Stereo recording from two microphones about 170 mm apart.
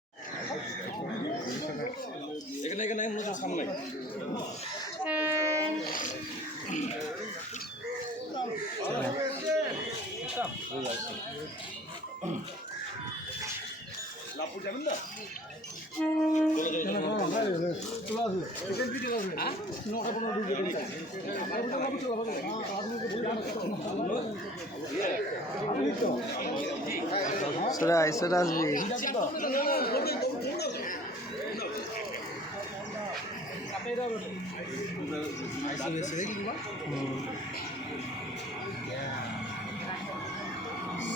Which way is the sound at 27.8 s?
20° left (ahead or behind).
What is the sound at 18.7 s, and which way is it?
A man's voice, 65° left (ahead or behind).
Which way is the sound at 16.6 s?
50° left (ahead or behind).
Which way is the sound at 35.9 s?
45° left (ahead or behind).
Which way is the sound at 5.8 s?
55° left (ahead or behind).